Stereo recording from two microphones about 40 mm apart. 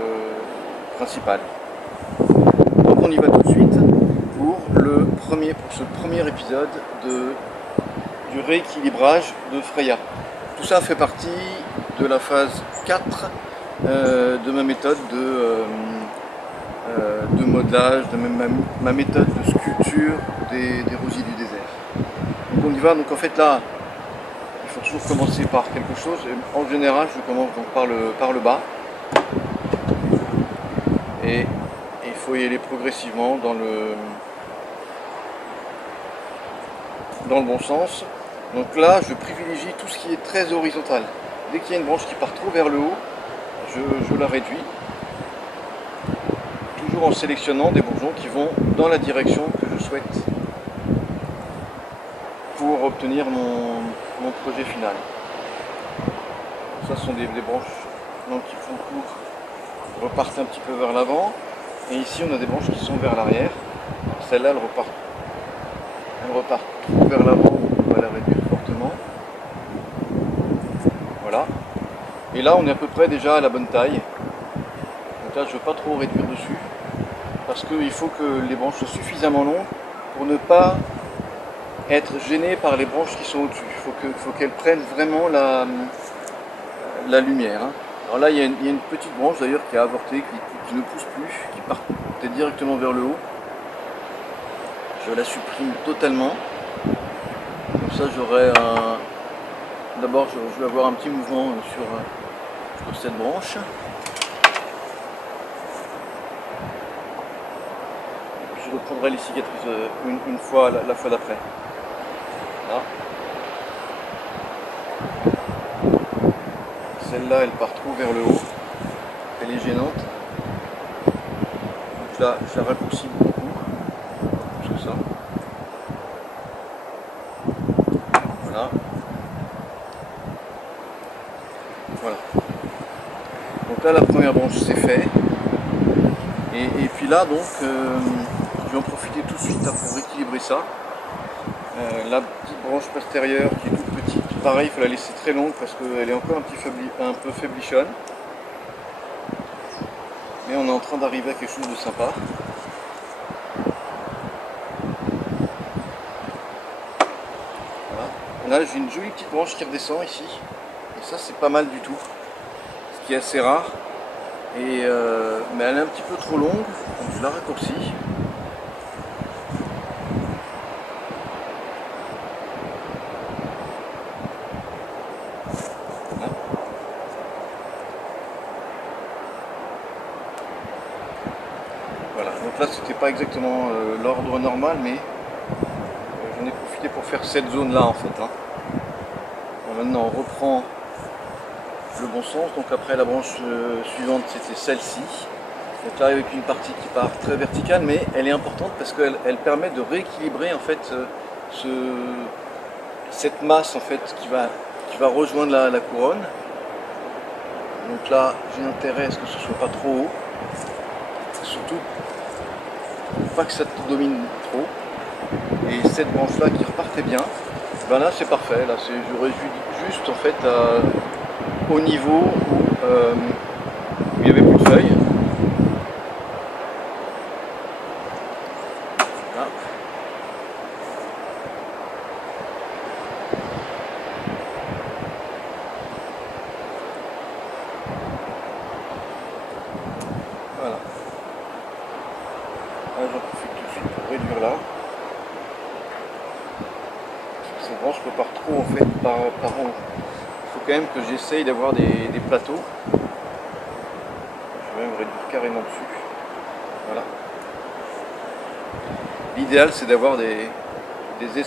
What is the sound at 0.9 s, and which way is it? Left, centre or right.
Speech, centre.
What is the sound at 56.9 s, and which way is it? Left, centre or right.
Speech, centre.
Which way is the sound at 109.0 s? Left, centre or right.
Centre.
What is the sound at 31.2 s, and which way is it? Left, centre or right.
Speech, centre.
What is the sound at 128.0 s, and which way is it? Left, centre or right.
Chop, centre.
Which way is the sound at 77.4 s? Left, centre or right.
Centre.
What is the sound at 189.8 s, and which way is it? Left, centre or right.
Speech, centre.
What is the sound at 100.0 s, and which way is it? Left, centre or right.
Speech, centre.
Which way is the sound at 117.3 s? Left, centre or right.
Centre.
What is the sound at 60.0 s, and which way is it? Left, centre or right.
Speech, centre.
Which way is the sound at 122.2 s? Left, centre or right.
Centre.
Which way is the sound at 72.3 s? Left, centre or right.
Centre.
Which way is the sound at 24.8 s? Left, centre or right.
Centre.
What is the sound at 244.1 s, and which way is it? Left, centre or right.
Speech, centre.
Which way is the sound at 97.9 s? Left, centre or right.
Centre.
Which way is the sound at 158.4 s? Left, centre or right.
Centre.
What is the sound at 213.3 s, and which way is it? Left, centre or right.
Speech, centre.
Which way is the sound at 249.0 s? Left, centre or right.
Centre.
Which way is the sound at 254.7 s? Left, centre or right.
Centre.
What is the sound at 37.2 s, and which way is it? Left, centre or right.
Speech, centre.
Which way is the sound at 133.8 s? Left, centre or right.
Centre.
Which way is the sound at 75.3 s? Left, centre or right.
Centre.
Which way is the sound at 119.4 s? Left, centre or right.
Centre.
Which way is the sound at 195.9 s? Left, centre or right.
Centre.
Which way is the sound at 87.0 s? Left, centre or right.
Centre.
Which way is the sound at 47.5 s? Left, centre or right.
Centre.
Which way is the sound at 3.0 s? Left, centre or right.
Centre.